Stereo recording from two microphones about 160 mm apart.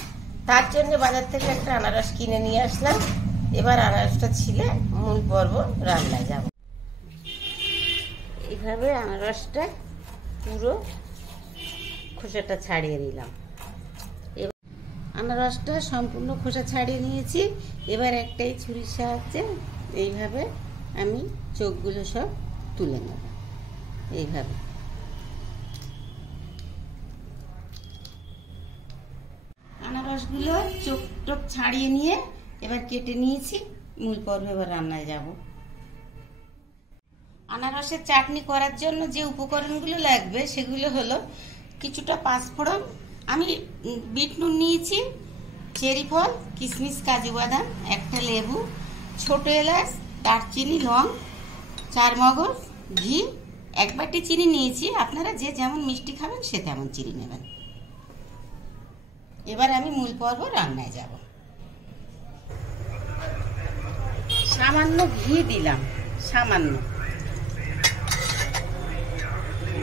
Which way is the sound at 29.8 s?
40° left (ahead or behind).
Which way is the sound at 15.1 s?
25° right (ahead or behind).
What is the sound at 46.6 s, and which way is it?
A woman's voice, 40° right (ahead or behind).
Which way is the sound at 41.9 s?
50° right (ahead or behind).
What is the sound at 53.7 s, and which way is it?
A woman's voice, 35° right (ahead or behind).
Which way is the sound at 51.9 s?
45° right (ahead or behind).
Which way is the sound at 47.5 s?
20° right (ahead or behind).